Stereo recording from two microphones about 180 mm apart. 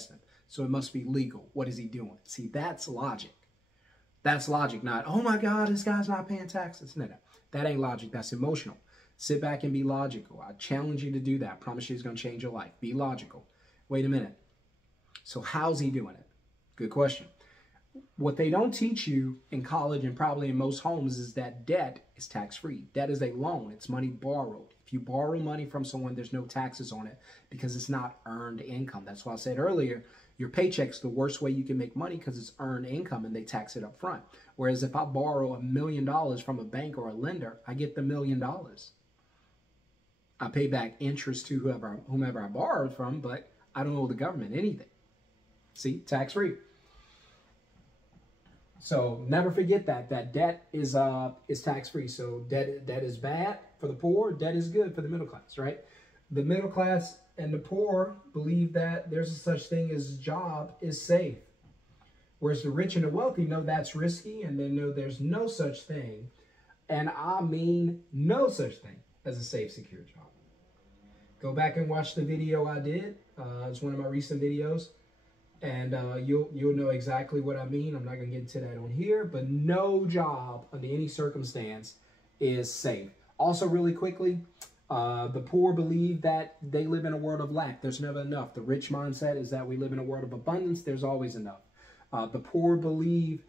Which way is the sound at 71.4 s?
Centre (ahead or behind).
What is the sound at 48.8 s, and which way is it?
Speech, 15° left (ahead or behind).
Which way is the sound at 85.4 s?
15° left (ahead or behind).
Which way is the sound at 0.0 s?
Centre (ahead or behind).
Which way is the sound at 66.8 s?
10° left (ahead or behind).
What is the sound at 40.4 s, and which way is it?
Speech, 5° left (ahead or behind).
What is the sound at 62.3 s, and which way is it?
Speech, 10° left (ahead or behind).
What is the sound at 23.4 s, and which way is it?
Speech, 5° left (ahead or behind).